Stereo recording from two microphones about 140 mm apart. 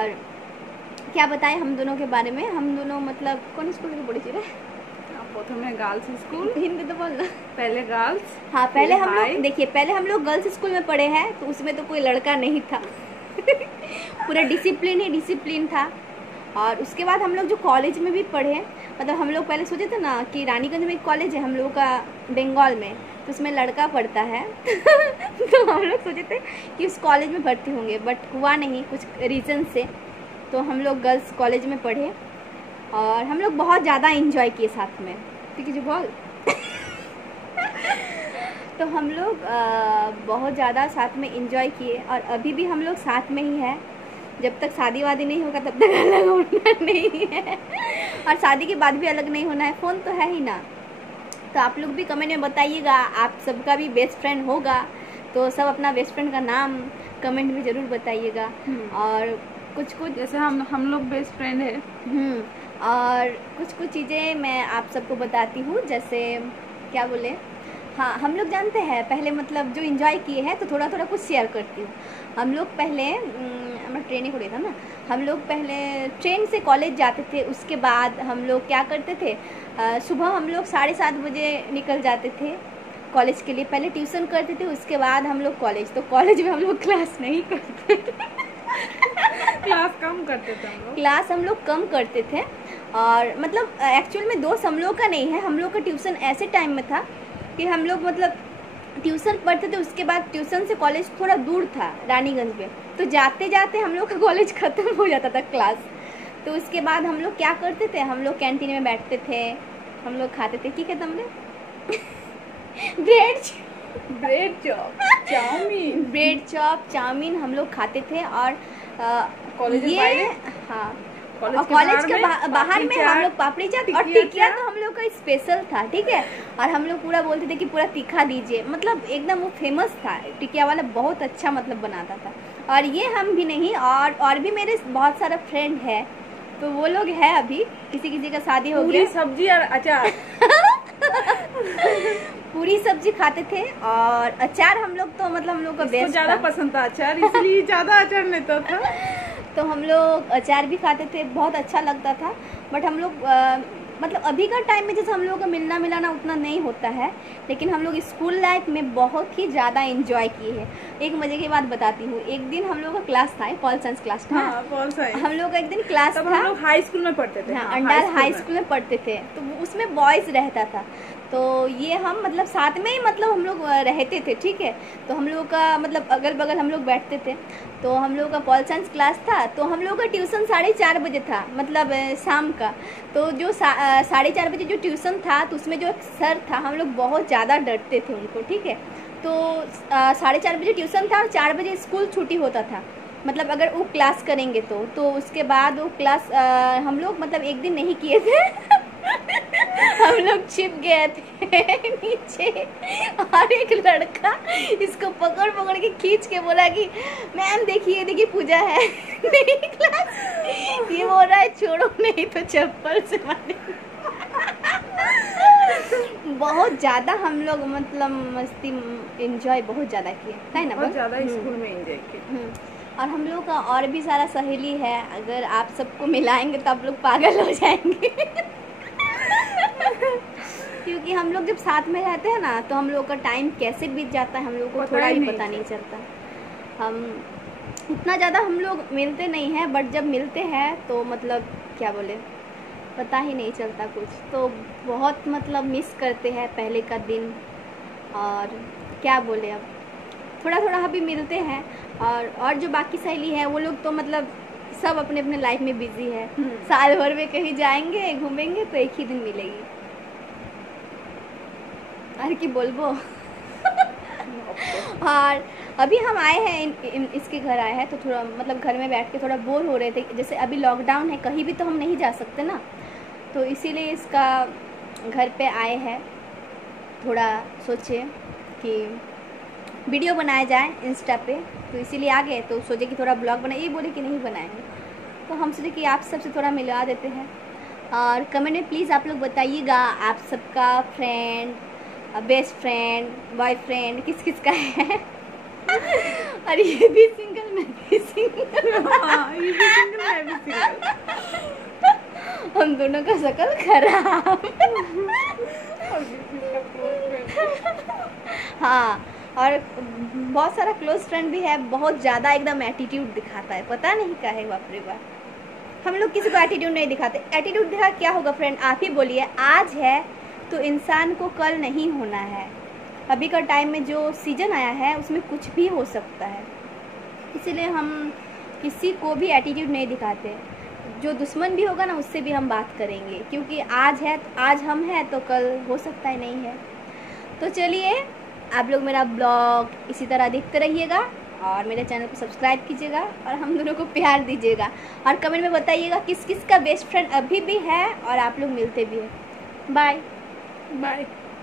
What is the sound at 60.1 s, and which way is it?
A woman's voice, 10° left (ahead or behind).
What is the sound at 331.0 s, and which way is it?
A woman's voice, 5° right (ahead or behind).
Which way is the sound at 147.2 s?
10° right (ahead or behind).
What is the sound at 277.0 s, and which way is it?
A woman's voice, 5° right (ahead or behind).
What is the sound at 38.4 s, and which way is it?
A woman's voice, 10° right (ahead or behind).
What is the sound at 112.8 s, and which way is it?
A woman's voice, 5° right (ahead or behind).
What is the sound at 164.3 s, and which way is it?
A woman's voice, 10° left (ahead or behind).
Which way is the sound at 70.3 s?
5° right (ahead or behind).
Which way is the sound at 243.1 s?
5° right (ahead or behind).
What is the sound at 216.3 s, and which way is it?
A woman's voice, centre (ahead or behind).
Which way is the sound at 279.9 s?
5° right (ahead or behind).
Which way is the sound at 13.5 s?
5° right (ahead or behind).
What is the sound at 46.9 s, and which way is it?
A woman's voice, 5° right (ahead or behind).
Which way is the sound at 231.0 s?
5° right (ahead or behind).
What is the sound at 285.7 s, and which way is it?
Speech, 5° right (ahead or behind).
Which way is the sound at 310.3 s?
5° right (ahead or behind).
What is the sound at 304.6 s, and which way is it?
Chuckle, 5° right (ahead or behind).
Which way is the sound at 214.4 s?
5° right (ahead or behind).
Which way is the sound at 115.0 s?
5° right (ahead or behind).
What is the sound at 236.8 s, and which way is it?
A woman's voice, 5° right (ahead or behind).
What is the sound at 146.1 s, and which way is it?
A woman's voice, 15° left (ahead or behind).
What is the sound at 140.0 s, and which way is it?
A woman's voice, 5° right (ahead or behind).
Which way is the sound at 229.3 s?
5° right (ahead or behind).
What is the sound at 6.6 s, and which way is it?
A woman's voice, 5° right (ahead or behind).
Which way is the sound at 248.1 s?
10° right (ahead or behind).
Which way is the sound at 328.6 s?
10° right (ahead or behind).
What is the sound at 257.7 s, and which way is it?
A woman's voice, 5° right (ahead or behind).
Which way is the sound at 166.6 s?
15° left (ahead or behind).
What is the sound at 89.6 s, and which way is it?
A woman's voice, 15° left (ahead or behind).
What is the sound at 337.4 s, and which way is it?
A woman's voice, 5° right (ahead or behind).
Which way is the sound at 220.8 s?
15° left (ahead or behind).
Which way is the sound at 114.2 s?
15° left (ahead or behind).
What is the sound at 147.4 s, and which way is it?
A woman's voice, 15° left (ahead or behind).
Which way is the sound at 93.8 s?
5° right (ahead or behind).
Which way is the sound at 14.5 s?
5° right (ahead or behind).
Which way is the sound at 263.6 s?
5° right (ahead or behind).